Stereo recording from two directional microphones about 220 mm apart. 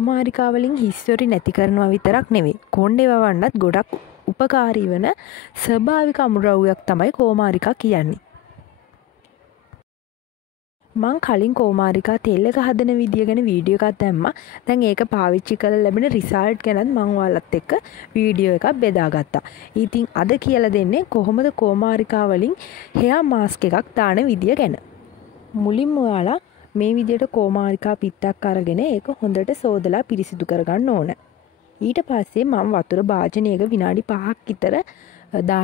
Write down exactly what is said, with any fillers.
කුමාරිකාවලින් හිස්තොරි නැති කරනවා විතරක් නෙවෙයි කොණ්ඩේ වවන්නත් ගොඩක් උපකාරී වන ස්වභාවික අමුද්‍රව්‍යයක් තමයි කෝමාරිකා කියන්නේ. මං කලින් කෝමාරිකා තෙල් එක හදන විදිය ගැන වීඩියෝ එකක් දැම්මා. දැන් ඒක පාවිච්චි කරලා ලැබෙන රිසල්ට් ගැනත් මං ඔයාලත් එක්ක වීඩියෝ එකක් බෙදාගත්තා. ඉතින් අද කියලා දෙන්නේ කොහොමද කෝමාරිකා වලින් හෙයා මාස්ක් එකක් දාන විදිය ගැන. මුලින්ම ඔයාලා මේ විදියට කෝමාරිකා පිත්තක් අරගෙන ඒක හොඳට සෝදලා පිරිසිදු කරගන්න ඕන. ඊට පස්සේ මම වතුර භාජනයක විනාඩි පහක් විතර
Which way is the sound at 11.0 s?
35° left (ahead or behind).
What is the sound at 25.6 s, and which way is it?
A woman's voice, 25° left (ahead or behind).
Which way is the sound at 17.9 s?
40° left (ahead or behind).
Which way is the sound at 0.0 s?
40° left (ahead or behind).